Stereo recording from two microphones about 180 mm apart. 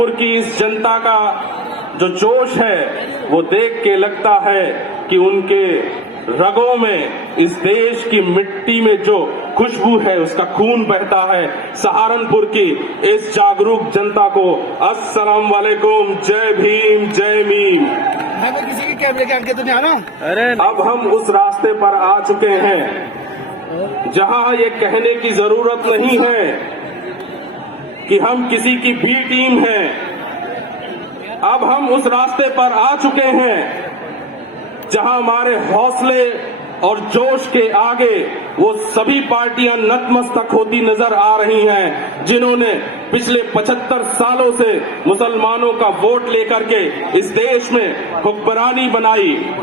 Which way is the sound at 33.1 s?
35° right (ahead or behind).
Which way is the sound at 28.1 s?
35° right (ahead or behind).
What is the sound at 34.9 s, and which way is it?
A man's voice, 35° right (ahead or behind).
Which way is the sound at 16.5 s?
30° right (ahead or behind).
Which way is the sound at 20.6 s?
35° right (ahead or behind).